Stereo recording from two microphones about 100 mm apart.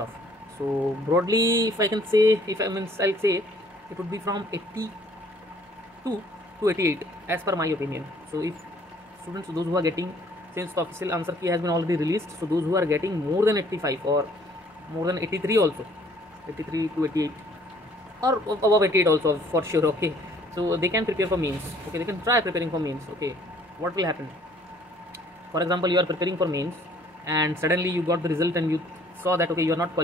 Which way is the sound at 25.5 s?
40° right (ahead or behind).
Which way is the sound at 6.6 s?
30° right (ahead or behind).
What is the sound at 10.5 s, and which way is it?
Speech, 25° right (ahead or behind).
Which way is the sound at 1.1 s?
30° right (ahead or behind).